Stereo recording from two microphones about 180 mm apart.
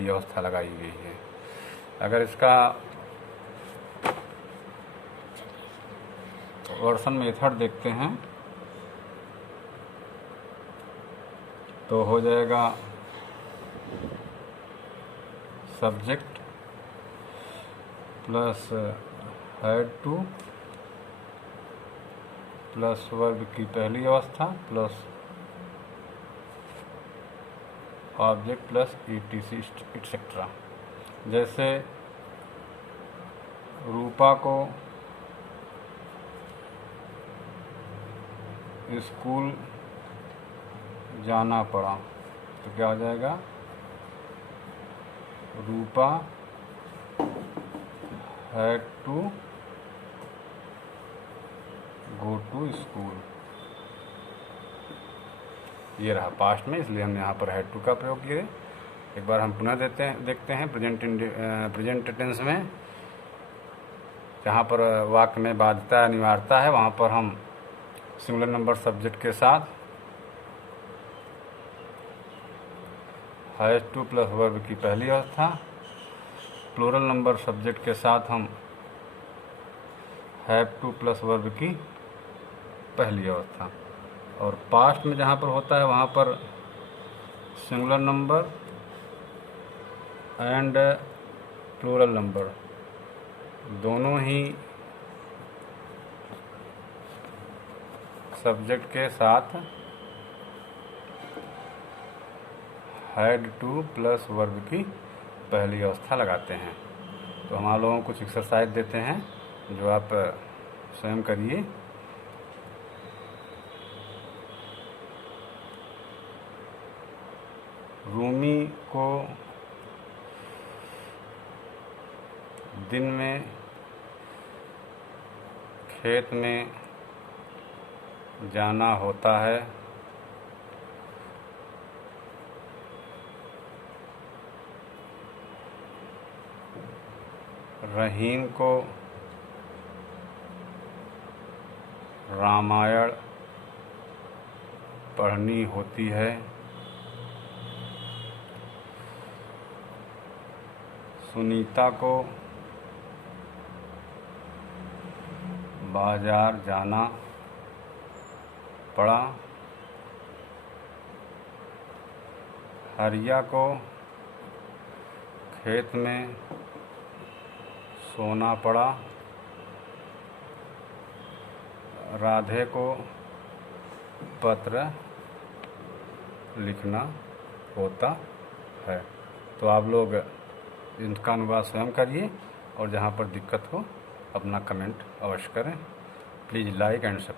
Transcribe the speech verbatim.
व्यवस्था लगाई गई है। अगर इसका वर्सन मेथड देखते हैं तो हो जाएगा subject plus had two plus verb की पहली अवस्था plus object plus etc etcetera. जैसे रूपा को स्कूल जाना पड़ा तो क्या हो जाएगा, रूपा had to go to school. ये रहा पास्ट में, इसलिए हमने यहाँ पर हैड टू का प्रयोग किया। एक बार हम पुनः देते हैं देखते हैं प्रेजेंट प्रेजेंट टेंस में, जहाँ पर वाक्य में बाध्यता अनिवार्यता है वहाँ पर हम सिंगुलर नंबर सब्जेक्ट के साथ हैज टू प्लस वर्ब की पहली अवस्था, प्लूरल नंबर सब्जेक्ट के साथ हम हैव टू प्लस वर्ब की पहली अवस्था। और पास्ट में जहाँ पर होता है वहाँ पर singular number and plural number दोनों ही सब्जेक्ट के साथ हैड टू प्लस वर्ब की पहली अवस्था लगाते हैं। तो हम आप लोगों को कुछ एक्सरसाइज देते हैं जो आप स्वयं करिए। रूमी को दिन में खेत में जाना होता है, रहीम को रामायण पढ़नी होती है, सुनीता को बाजार जाना पड़ा, हरिया को खेत में सोना पड़ा, राधे को पत्र लिखना होता है। तो आप लोग इनका अनुवाद स्वयं करिए और जहाँ पर दिक्कत हो अपना कमेंट अवश्य करें। Please like and subscribe.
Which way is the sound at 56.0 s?
45° right (ahead or behind).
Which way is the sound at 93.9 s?
50° right (ahead or behind).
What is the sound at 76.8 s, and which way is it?
A man's voice, 40° right (ahead or behind).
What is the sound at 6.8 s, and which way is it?
Speech, 40° right (ahead or behind).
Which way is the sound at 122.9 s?
45° right (ahead or behind).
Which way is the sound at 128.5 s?
55° right (ahead or behind).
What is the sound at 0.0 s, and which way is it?
A man's voice, 55° right (ahead or behind).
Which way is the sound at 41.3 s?
35° right (ahead or behind).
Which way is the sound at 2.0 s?
55° right (ahead or behind).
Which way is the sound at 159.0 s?
50° right (ahead or behind).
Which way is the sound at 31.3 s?
40° right (ahead or behind).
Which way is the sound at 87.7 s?
40° right (ahead or behind).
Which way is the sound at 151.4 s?
45° right (ahead or behind).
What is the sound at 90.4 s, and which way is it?
A man's voice, 45° right (ahead or behind).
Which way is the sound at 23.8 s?
35° right (ahead or behind).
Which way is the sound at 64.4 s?
50° right (ahead or behind).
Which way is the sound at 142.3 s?
50° right (ahead or behind).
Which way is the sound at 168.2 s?
50° right (ahead or behind).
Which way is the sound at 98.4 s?
50° right (ahead or behind).